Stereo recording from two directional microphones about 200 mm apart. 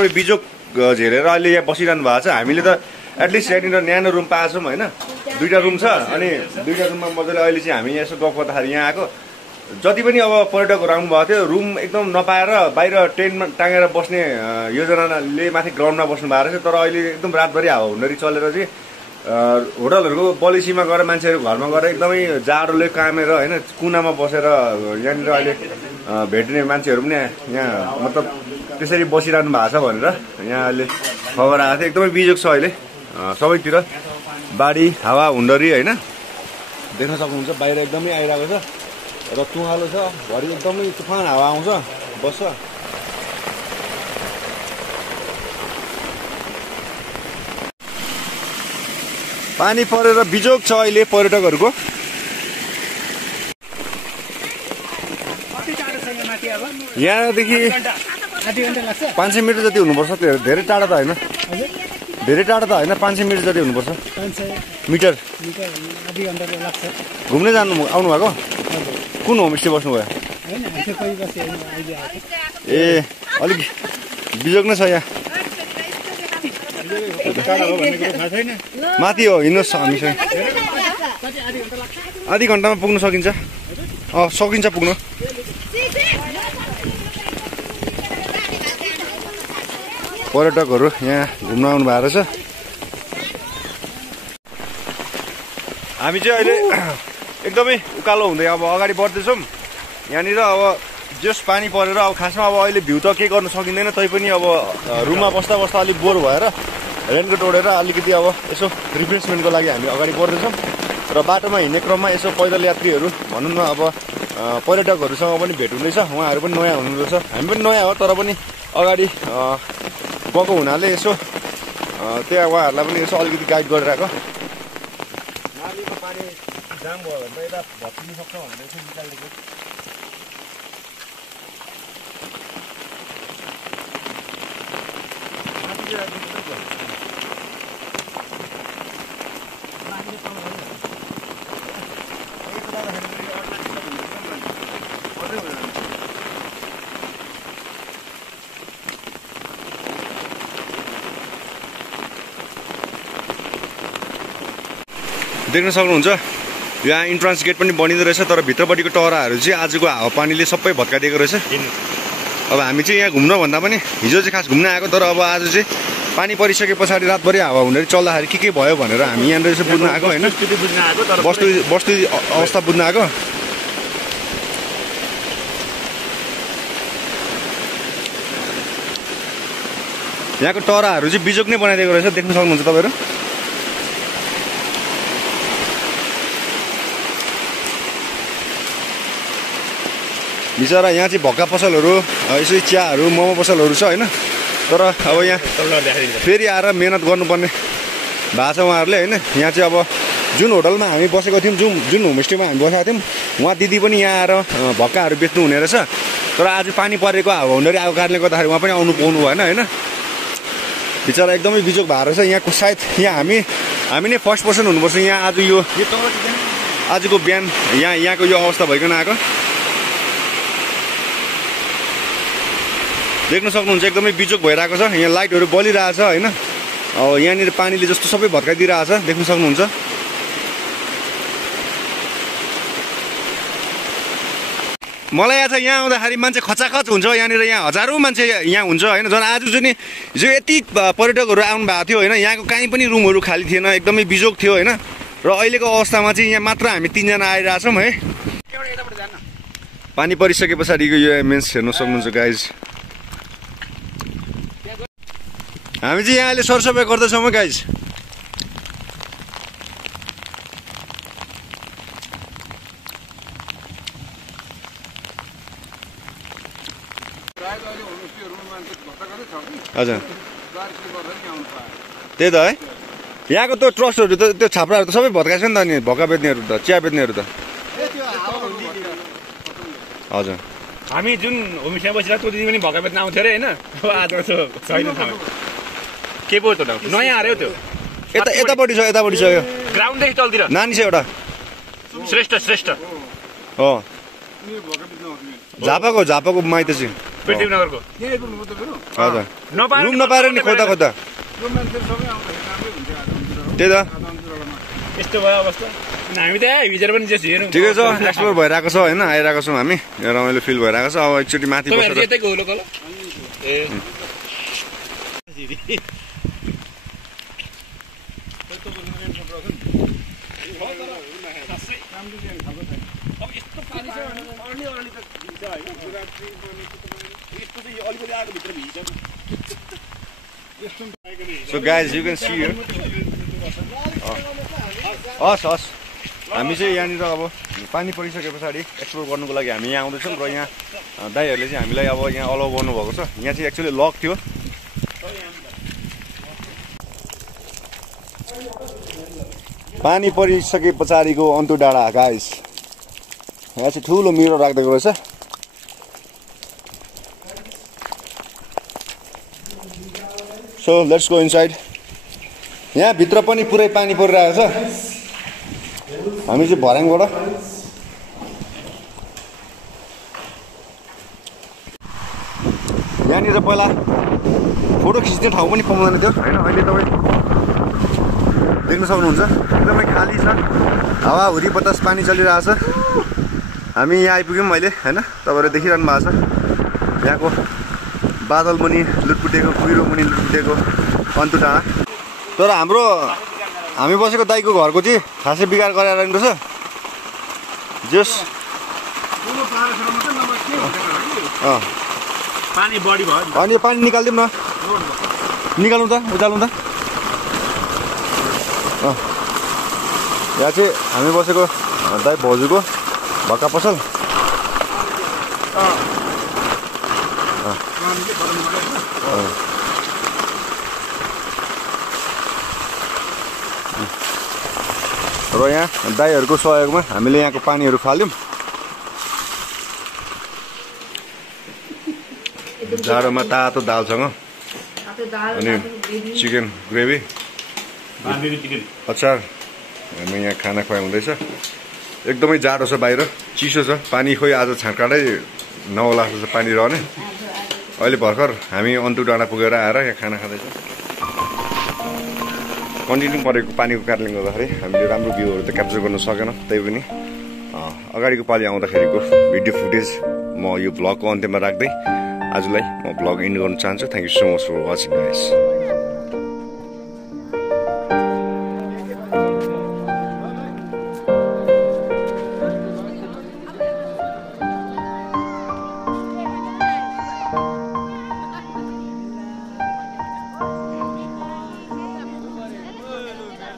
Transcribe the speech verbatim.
बिजोक झेरेर अहिले यहाँ बसिरहनु भएको छ। हामीले त एटलिस्ट यहाँनिर न्यानो रुम पाएछौँ होइन, दुईवटा रुम छ। अनि दुईवटा रुममा मजाले अहिले चाहिँ हामी यहाँ यसो गफ गर्दाखेरि यहाँ आएको जति पनि अब पर्यटकहरू आउनु भएको थियो रुम एकदम नपाएर बाहिर टेन्टमा टाँगेर बस्ने योजनाले माथि ग्राउन्डमा बस्नु भएको रहेछ। तर अहिले एकदम रातभरि हावाहुन्डरी चलेर चाहिँ होटलहरूको पोलिसीमा गएर मान्छेहरू घरमा गएर एकदमै जाडोले कामेर होइन कुनामा बसेर यहाँनिर अहिले भेट्ने मान्छेहरू पनि यहाँ मतलब त्यसरी बसिरहनु भएको छ भनेर यहाँ अहिले खबर आएको थियो। एकदमै बिजोक छ अहिले सबैतिर बाढी हावाहुन्डरी होइन देख्न सक्नुहुन्छ। बाहिर एकदमै आइरहेको छ र तुहालो छ, भरि एकदमै तुफान हावा आउँछ बस्छ। पानी परेर बिजोक छ अहिले पर्यटकहरूको। यहाँदेखि पाँच सय मिटर जति हुनुपर्छ, धेरै टाढा त होइन, धेरै टाढा त होइन, पाँच सय मिटर जति हुनुपर्छ। मिटर घुम्ने जानु आउनु भएको? कुन होमस्टे बस्नुभयो? ए अलिक बिजोक नै छ यहाँ। माथि हो हिँड्नुहोस् हामीसँग, आधी घन्टामा पुग्न सकिन्छ। अँ सकिन्छ पुग्न। पर्यटकहरू यहाँ घुम्न आउनु भएको रहेछ। हामी चाहिँ अहिले एकदमै उकालो हुँदै अब अगाडि बढ्दैछौँ। यहाँनिर अब जस पानी परेर अब खासमा अब अहिले भ्यू त केही गर्न सकिँदैन, तैपनि अब रुममा बस्दा बस्दा अलिक बोर भएर रेनकोट ओढेर अलिकति अब यसो रिफ्रेसमेन्टको लागि हामी अगाडि बढ्दैछौँ। र बाटोमा हिँड्ने क्रममा यसो पैदल यात्रीहरू भनौँ न अब पर्यटकहरूसँग पनि भेट हुँदैछ। उहाँहरू पनि नयाँ हुनुहुँदैछ, हामी पनि नयाँ हो, तर पनि अगाडि गएको हुनाले यसो त्यहाँ उहाँहरूलाई पनि यसो अलिकति गाइड गरिरहेको। नालीको पानी जाम भयो भने त यता भत्किनु सक्छ भनेर चाहिँ निकालेको। देख्न सक्नुहुन्छ यहाँ इन्ट्रान्स गेट पनि बनिँदो रहेछ, तर भित्रपट्टिको टहराहरू चाहिँ आजको हावापानीले सबै भत्काइदिएको रहेछ। अब हामी चाहिँ यहाँ घुम्न भन्दा पनि हिजो चाहिँ खास घुम्न आएको, तर अब आज चाहिँ पानी परिसके पछाडि रातभरि हावाहुन्डरी चल्दाखेरि के के भयो भनेर हामी यहाँनिर चाहिँ बुझ्न आएको होइन, वस्तु वस्तु अवस्था बुझ्न आएको। यहाँको टहराहरू चाहिँ बिजोक नै बनाइदिएको रहेछ, देख्न सक्नुहुन्छ तपाईँहरू। बिचरा यहाँ चाहिँ भक्का पसलहरू यसरी चियाहरू मोमो पसलहरू छ होइन, तर अब यहाँ फेरि आएर मेहनत गर्नुपर्ने भएको छ उहाँहरूले होइन। यहाँ चाहिँ अब जुन होटलमा हामी बसेको थियौँ, जुन जुन होमस्टेमा हामी बसेको थियौँ, उहाँ दिदी पनि यहाँ आएर भक्काहरू बेच्नु हुने रहेछ। तर आज पानी परेको हावाहुन्डरी आएको कारणले गर्दाखेरि उहाँ पनि आउनु पाउनु भएन होइन। बिचरा एकदमै बिजोक भएको रहेछ। यहाँको सायद यहाँ हामी हामी नै फर्स्ट पर्सन हुनुपर्छ यहाँ आज यो आजको बिहान यहाँ यहाँको यो अवस्था भइकन आएको। देख्न सक्नुहुन्छ एकदमै बिजोक भइरहेको छ। यहाँ लाइटहरू बलिरहेछ होइन, अब यहाँनिर पानीले जस्तो सबै भत्काइदिइरहेछ, देख्न सक्नुहुन्छ। मलाई याद छ यहाँ आउँदाखेरि मान्छे खचाखच हुन्छ, यहाँनिर यहाँ हजारौँ मान्छे यहाँ हुन्छ होइन। झन् आज चाहिँ नि हिजो यति पर्यटकहरू आउनु भएको थियो होइन, यहाँको काहीँ पनि रुमहरू खाली थिएन, एकदमै बिजोक थियो होइन। र अहिलेको अवस्थामा चाहिँ यहाँ मात्र हामी तिनजना आइरहेछौँ है। पानी परिसके पछाडिको यो एम्बियन्स हेर्न सक्नुहुन्छ गाइज। हामी चाहिँ यहाँ अहिले सरसफाइ गर्दैछौँ गाइज। हजुर त्यही त है, यहाँको त्यो ट्रस्टहरू त त्यो छाप्राहरू त सबै भत्काएको छ नि त। अनि भक्का बेच्नेहरू त चिया बेच्नेहरू त हजुर हामी जुन होमस्टे बसिरहेको त्यो दिन पनि भक्का बेच्न आउँथ्यो अरे होइन। आज छैन के पो त नयाँ आयो त्यो यता यतापट्टि छ यतापट्टि छ यो ग्राउन्डदेखि तलतिर नानी छ एउटा श्रेष्ठ श्रेष्ठ हो झापाको झापाको माइत चाहिँ पृथ्वीनगरको हजुर रुम नपाएर नि खोज्दा खोज्दा त्यही त यस्तो भयो अवस्था। हामी त भिजेर पनि जस हेरौँ ठिकै छ, एक्सप्लोर भइरहेको छ होइन, आइरहेको छौँ हामी, रमाइलो फिल भइरहेको छ। अब एकचोटि माथि बसेर So guys, you can see here. हस् हस् हामी चाहिँ यहाँनिर अब पानी परिसके पछाडि एक्सप्लोर गर्नुको लागि हामी यहाँ आउँदैछौँ र यहाँ दाइहरूले चाहिँ हामीलाई अब यहाँ अलाउ गर्नुभएको छ। यहाँ चाहिँ एक्चुअली लक थियो। पानी परिसके पछाडिको अन्तु डाँडा गाइस। यहाँ चाहिँ ठुलो मिरर राखिदिएको रहेछ। So let's go inside. यहाँ भित्र पनि पुरै पानी परिरहेको छ। हामी चाहिँ भर्याङबाट यहाँनिर पहिला फोटो खिच्ने ठाउँ पनि पाउँदैन थियो होइन। अहिले तपाईँ देख्न सक्नुहुन्छ एकदमै खाली छ, हावाहुरी बतास पानी चलिरहेछ। हामी यहाँ आइपुग्यौँ अहिले होइन, तपाईँहरू देखिरहनु भएको छ यहाँको बादल मुनि लुटपुटेको कुहिरो मुनि लुटपुटेको अन्तु डाँडा। तर हाम्रो हामी बसेको दाइको घरको चाहिँ खासै बिगार गरेर रहेछ। जस पानी बढी भयो अनि पानी निकाल्दिउँ न, निकाल्नु त उचाल्नु त। यहाँ चाहिँ हामी बसेको दाइ भाउजूको भक्का पसल। र यहाँ दाइहरूको सहयोगमा हामीले यहाँको पानीहरू फाल्यौँ। जाडोमा तातो दालसँग अनि चिकन ग्रेभी अचार हामी यहाँ खाना खुवाइ हुँदैछ। एकदमै जाडो छ, बाहिर चिसो छ, पानी खोइ आज छाँडकाँडै नहोला जस्तो पानी रहने। अहिले भर्खर हामी अन्तु डाँडा पुगेर आएर यहाँ खाना खाँदैछौँ। कन्टिन्यू परेको पानीको कारणले गर्दाखेरि हामीले राम्रो भ्यूहरू त क्याप्चर गर्न सकेन। त्यही पनि अगाडिको पालि आउँदाखेरिको भिडियो फुटेज म यो भ्लगको अन्त्यमा राख्दै आजलाई म भ्लग इन्ड गर्न चाहन्छु। Thank you so much for watching guys.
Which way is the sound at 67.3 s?
Centre (ahead or behind).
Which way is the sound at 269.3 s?
Centre (ahead or behind).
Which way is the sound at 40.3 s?
35° left (ahead or behind).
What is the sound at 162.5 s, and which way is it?
Speech, centre (ahead or behind).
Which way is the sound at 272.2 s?
Centre (ahead or behind).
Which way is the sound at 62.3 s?
10° left (ahead or behind).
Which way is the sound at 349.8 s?
20° right (ahead or behind).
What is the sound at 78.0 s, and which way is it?
Speech, 45° left (ahead or behind).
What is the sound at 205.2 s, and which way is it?
Speech, centre (ahead or behind).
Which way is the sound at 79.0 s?
Centre (ahead or behind).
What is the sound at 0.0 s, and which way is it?
A man's voice, centre (ahead or behind).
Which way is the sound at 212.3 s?
5° left (ahead or behind).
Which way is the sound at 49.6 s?
5° left (ahead or behind).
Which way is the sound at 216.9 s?
Centre (ahead or behind).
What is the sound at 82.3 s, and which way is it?
A man's voice, 10° right (ahead or behind).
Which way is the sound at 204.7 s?
20° left (ahead or behind).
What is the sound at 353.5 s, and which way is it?
Speech, 25° right (ahead or behind).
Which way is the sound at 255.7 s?
Centre (ahead or behind).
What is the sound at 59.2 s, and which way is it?
Speech, 5° left (ahead or behind).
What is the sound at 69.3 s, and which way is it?
Speech, 5° left (ahead or behind).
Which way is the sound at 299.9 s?
Centre (ahead or behind).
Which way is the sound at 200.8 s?
30° left (ahead or behind).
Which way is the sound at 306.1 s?
45° right (ahead or behind).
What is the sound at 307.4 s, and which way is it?
A man's voice, 5° right (ahead or behind).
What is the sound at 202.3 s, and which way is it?
Speech, 35° left (ahead or behind).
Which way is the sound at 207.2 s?
Centre (ahead or behind).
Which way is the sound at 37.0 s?
20° left (ahead or behind).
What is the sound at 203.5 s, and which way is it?
Speech, 10° left (ahead or behind).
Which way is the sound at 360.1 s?
25° right (ahead or behind).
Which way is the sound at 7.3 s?
Centre (ahead or behind).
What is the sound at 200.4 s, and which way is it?
Speech, 15° left (ahead or behind).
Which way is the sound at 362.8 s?
20° right (ahead or behind).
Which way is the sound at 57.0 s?
5° left (ahead or behind).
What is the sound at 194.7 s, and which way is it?
Speech, 10° left (ahead or behind).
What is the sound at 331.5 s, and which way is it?
Speech, centre (ahead or behind).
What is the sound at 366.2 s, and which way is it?
Speech, 25° right (ahead or behind).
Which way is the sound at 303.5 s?
5° right (ahead or behind).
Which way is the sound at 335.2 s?
5° left (ahead or behind).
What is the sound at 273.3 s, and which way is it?
Speech, 10° right (ahead or behind).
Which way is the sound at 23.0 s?
10° right (ahead or behind).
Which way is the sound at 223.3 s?
5° left (ahead or behind).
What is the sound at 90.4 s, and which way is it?
Speech, 5° left (ahead or behind).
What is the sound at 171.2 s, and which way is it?
Speech, centre (ahead or behind).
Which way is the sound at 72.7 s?
Centre (ahead or behind).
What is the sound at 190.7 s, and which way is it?
Speech, centre (ahead or behind).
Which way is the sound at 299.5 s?
15° right (ahead or behind).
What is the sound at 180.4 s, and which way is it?
Speech, 5° right (ahead or behind).